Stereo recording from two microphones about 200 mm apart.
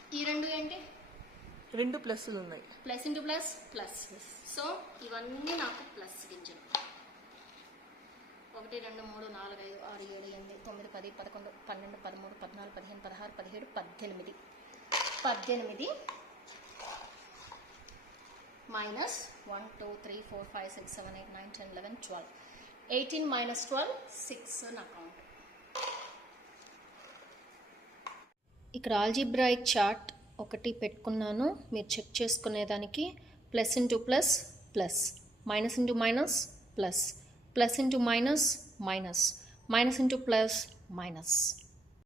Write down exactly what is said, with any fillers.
ఈ రెండు ఏంటి? రెండు ప్లస్లు ఉన్నాయి. Plus into plus plus. So ఇవన్నీ నాకు ప్లస్ గింజలు. ఒకటి రెండు మూడు నాలుగు ఐదు ఆరు ఏడు ఎనిమిది తొమ్మిది పది పదకొండు పన్నెండు పదమూడు పద్నాలుగు పదిహేను పదహారు పదిహేడు పద్దెనిమిది. పద్దెనిమిది minus one two three four five six seven eight nine ten eleven twelve. Eighteen minus twelve six నా కౌంట్. ఇక్కడ ఆల్జీబ్రాయిక్ చార్ట్ ఒకటి పెట్టుకున్నాను మీరు check చేసుకునేదానికి. Plus into plus plus, minus into minus plus, plus into minus minus, minus into plus minus.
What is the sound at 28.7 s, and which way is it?
A woman's voice, centre (ahead or behind).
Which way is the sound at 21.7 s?
40° right (ahead or behind).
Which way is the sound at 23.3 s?
15° right (ahead or behind).